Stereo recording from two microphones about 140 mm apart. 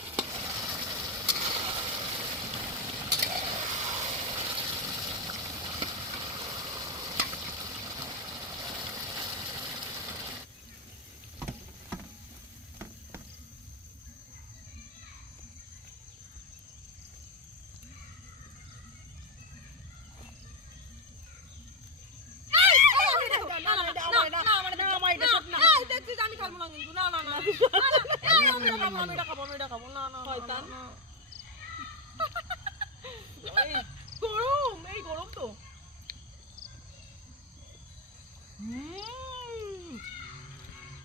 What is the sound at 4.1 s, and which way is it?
Vehicle, 40° right (ahead or behind).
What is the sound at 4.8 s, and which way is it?
Water, 30° right (ahead or behind).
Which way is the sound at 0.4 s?
20° right (ahead or behind).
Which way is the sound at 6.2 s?
35° right (ahead or behind).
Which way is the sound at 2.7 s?
20° right (ahead or behind).